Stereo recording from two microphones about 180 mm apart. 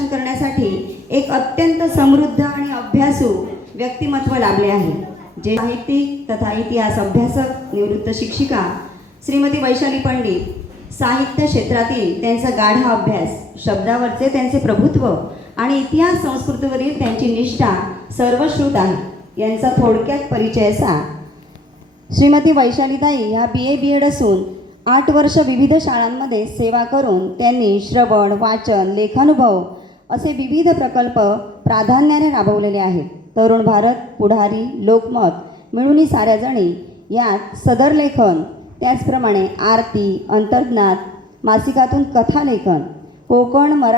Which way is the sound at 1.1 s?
15° right (ahead or behind).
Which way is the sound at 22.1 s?
25° right (ahead or behind).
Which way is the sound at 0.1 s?
15° right (ahead or behind).